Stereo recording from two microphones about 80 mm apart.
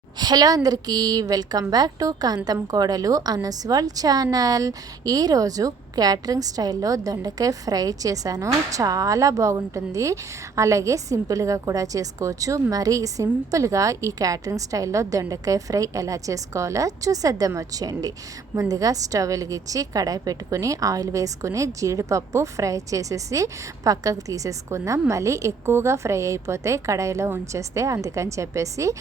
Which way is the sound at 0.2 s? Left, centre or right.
Right.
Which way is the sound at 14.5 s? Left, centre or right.
Right.